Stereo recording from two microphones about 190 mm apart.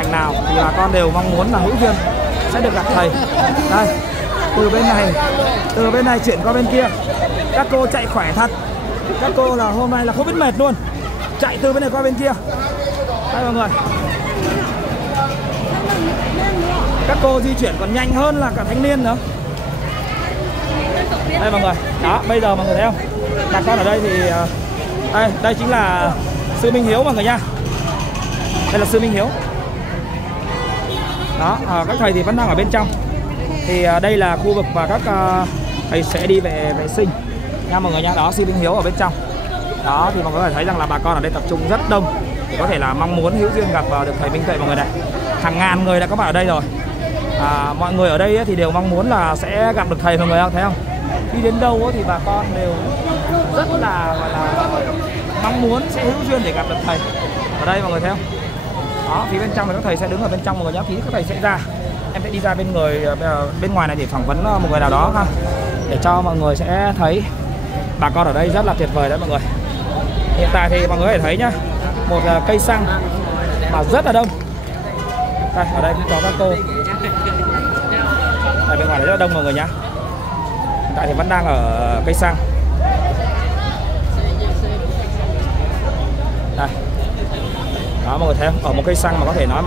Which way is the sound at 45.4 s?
Centre (ahead or behind).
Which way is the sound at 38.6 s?
10° left (ahead or behind).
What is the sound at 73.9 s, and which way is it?
Speech, centre (ahead or behind).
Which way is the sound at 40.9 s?
Centre (ahead or behind).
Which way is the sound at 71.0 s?
Centre (ahead or behind).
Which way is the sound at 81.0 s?
Centre (ahead or behind).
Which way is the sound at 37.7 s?
30° left (ahead or behind).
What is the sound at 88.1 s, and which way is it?
Speech, 5° right (ahead or behind).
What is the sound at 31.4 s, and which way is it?
Speech, 10° left (ahead or behind).